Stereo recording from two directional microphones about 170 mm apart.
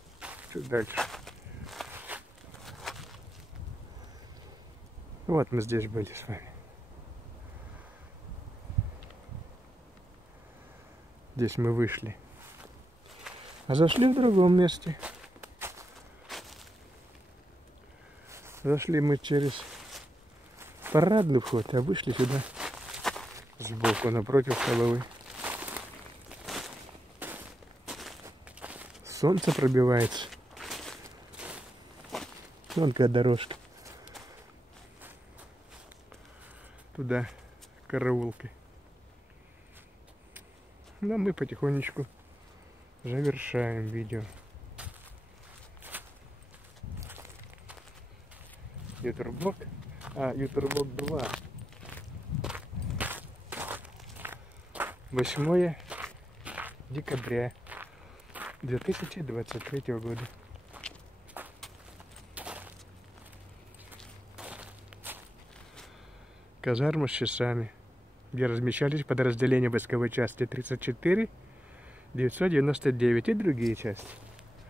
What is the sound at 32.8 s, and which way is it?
Speech, 25° right (ahead or behind).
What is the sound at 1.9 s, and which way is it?
Walk, 10° right (ahead or behind).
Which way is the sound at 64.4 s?
5° right (ahead or behind).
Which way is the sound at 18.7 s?
15° right (ahead or behind).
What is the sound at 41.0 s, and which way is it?
Speech, 5° right (ahead or behind).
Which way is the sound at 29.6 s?
20° right (ahead or behind).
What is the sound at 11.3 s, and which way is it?
Speech, 20° right (ahead or behind).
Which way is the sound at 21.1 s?
25° right (ahead or behind).